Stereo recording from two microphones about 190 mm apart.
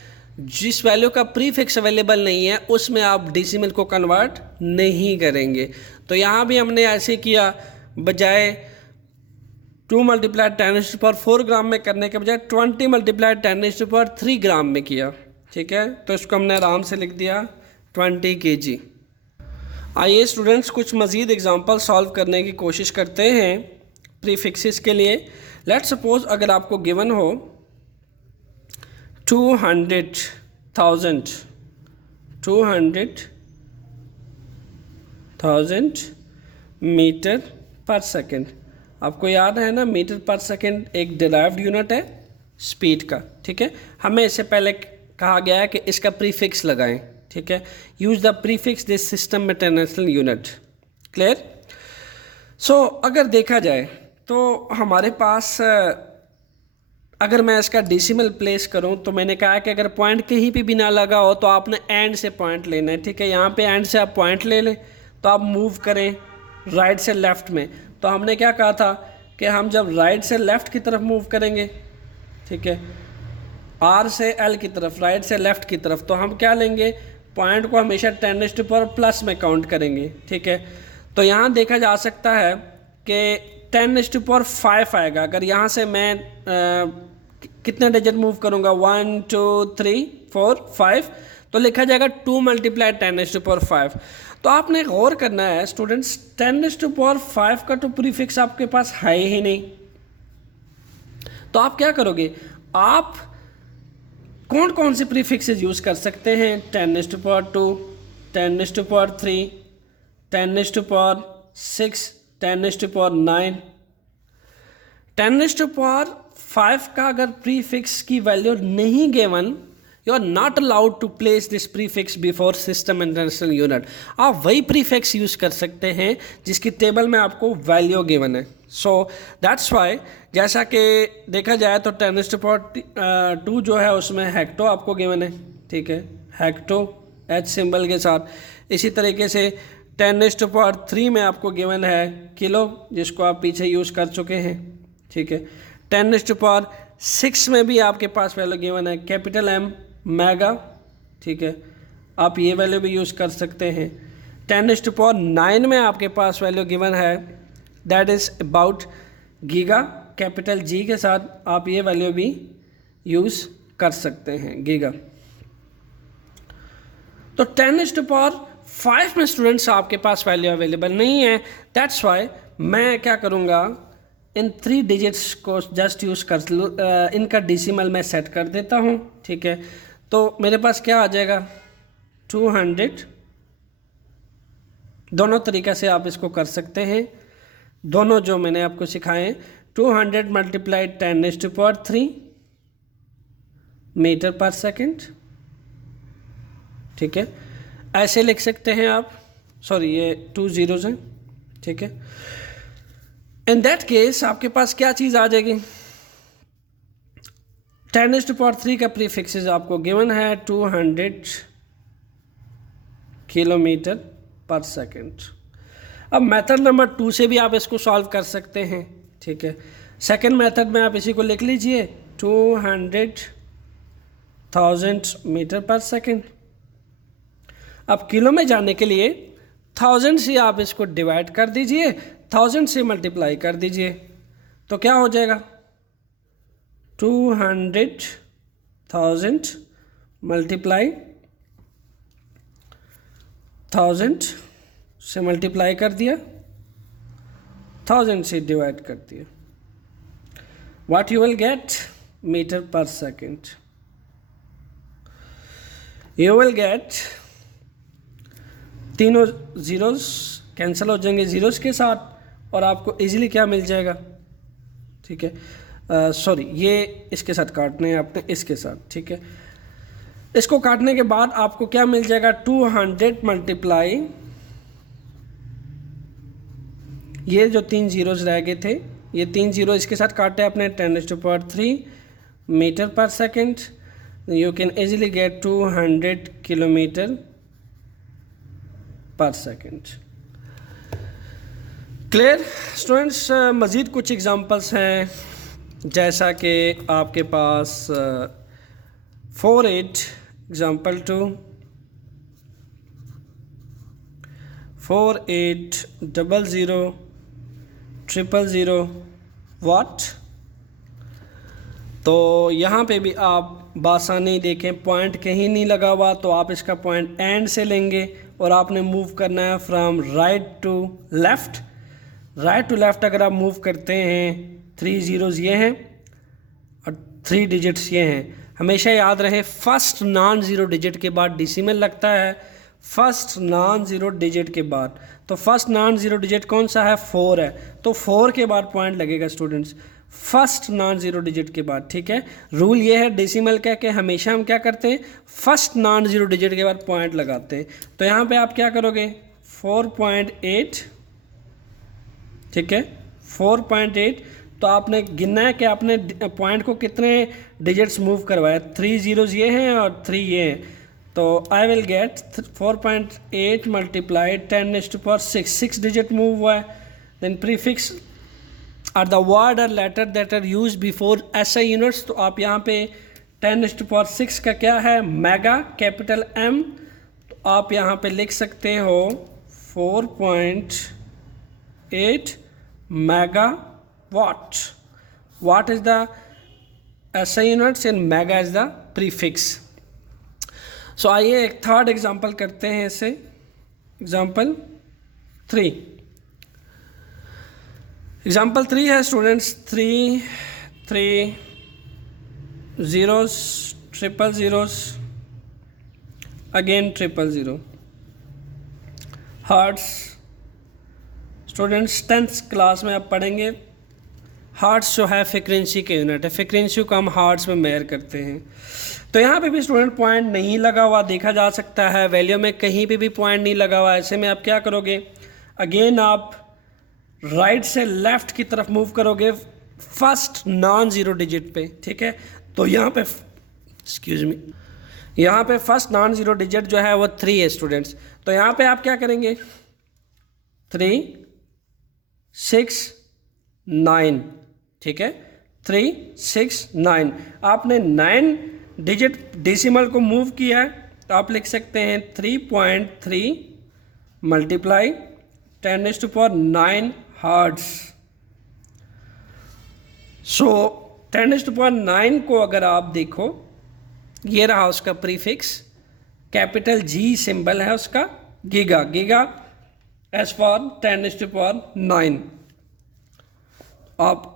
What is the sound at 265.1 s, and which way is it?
Speech, 50° right (ahead or behind).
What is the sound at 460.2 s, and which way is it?
Speech, 55° right (ahead or behind).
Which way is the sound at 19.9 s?
70° right (ahead or behind).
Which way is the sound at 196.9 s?
50° right (ahead or behind).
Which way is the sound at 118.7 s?
45° right (ahead or behind).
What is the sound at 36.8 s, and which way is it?
Speech, 65° right (ahead or behind).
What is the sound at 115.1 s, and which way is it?
Speech, 65° right (ahead or behind).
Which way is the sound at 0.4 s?
55° right (ahead or behind).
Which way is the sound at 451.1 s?
50° right (ahead or behind).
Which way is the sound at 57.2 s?
55° right (ahead or behind).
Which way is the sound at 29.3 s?
65° right (ahead or behind).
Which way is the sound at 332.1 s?
55° right (ahead or behind).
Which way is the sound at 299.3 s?
60° right (ahead or behind).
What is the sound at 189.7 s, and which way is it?
Speech, 50° right (ahead or behind).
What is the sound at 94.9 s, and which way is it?
Speech, 50° right (ahead or behind).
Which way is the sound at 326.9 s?
50° right (ahead or behind).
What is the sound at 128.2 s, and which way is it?
A man's voice, 60° right (ahead or behind).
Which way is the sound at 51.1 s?
55° right (ahead or behind).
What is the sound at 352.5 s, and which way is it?
Speech, 50° right (ahead or behind).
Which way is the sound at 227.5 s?
45° right (ahead or behind).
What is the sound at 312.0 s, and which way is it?
Speech, 65° right (ahead or behind).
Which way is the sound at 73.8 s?
50° right (ahead or behind).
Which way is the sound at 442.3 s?
50° right (ahead or behind).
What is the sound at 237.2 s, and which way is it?
Speech, 50° right (ahead or behind).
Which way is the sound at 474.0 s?
50° right (ahead or behind).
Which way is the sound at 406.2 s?
50° right (ahead or behind).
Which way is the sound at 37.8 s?
50° right (ahead or behind).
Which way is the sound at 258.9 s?
50° right (ahead or behind).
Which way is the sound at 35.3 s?
50° right (ahead or behind).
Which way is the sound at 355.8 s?
50° right (ahead or behind).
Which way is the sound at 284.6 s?
50° right (ahead or behind).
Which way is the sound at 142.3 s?
50° right (ahead or behind).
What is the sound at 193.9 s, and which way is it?
Speech, 45° right (ahead or behind).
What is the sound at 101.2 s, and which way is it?
A man's voice, 55° right (ahead or behind).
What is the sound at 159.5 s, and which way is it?
A man's voice, 50° right (ahead or behind).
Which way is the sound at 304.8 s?
65° right (ahead or behind).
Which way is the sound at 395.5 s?
55° right (ahead or behind).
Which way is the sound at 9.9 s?
55° right (ahead or behind).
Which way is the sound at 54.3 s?
55° right (ahead or behind).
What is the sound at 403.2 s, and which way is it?
A man's voice, 50° right (ahead or behind).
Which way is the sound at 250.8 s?
45° right (ahead or behind).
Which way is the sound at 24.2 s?
70° right (ahead or behind).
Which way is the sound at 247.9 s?
50° right (ahead or behind).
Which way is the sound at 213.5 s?
50° right (ahead or behind).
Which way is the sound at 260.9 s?
50° right (ahead or behind).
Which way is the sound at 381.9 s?
50° right (ahead or behind).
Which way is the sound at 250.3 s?
45° right (ahead or behind).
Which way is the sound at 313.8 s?
55° right (ahead or behind).